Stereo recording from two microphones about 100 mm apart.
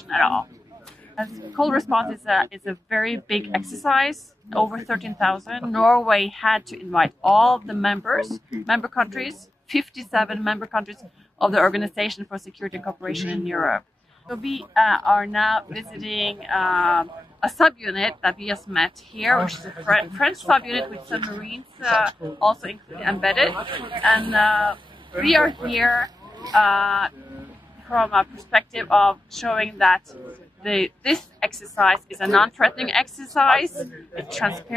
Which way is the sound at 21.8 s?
5° right (ahead or behind).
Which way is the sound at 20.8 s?
55° right (ahead or behind).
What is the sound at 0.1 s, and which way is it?
A woman's voice, centre (ahead or behind).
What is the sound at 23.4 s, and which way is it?
Speech, 60° right (ahead or behind).